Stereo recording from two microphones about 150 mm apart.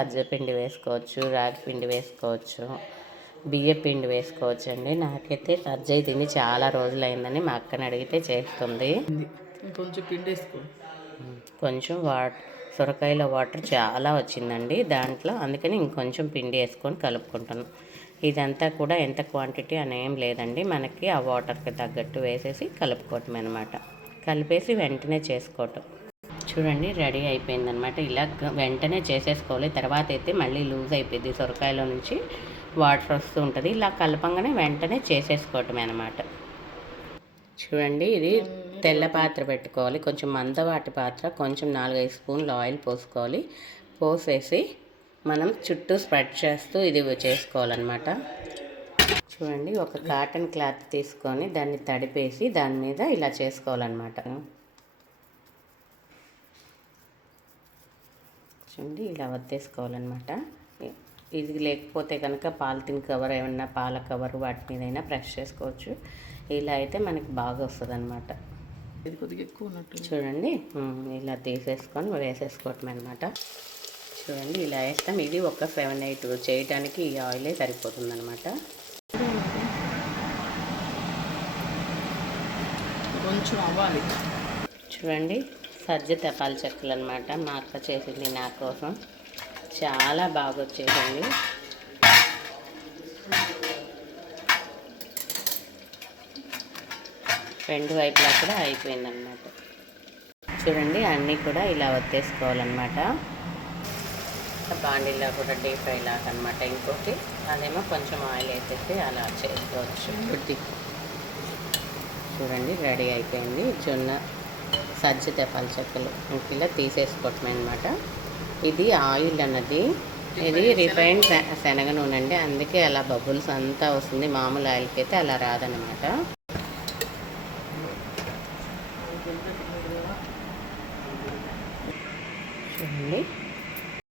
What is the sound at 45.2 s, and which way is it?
Speech, 30° right (ahead or behind).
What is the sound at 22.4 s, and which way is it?
A woman's voice, 10° right (ahead or behind).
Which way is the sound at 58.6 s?
20° right (ahead or behind).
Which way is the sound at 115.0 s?
30° right (ahead or behind).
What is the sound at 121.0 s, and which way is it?
Stir, 25° right (ahead or behind).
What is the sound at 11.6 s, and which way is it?
Speech, 10° right (ahead or behind).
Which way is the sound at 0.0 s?
15° right (ahead or behind).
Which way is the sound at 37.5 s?
25° right (ahead or behind).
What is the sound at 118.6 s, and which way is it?
Stir, 30° right (ahead or behind).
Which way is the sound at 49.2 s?
20° right (ahead or behind).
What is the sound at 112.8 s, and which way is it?
Stir, 25° right (ahead or behind).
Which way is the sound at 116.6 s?
30° right (ahead or behind).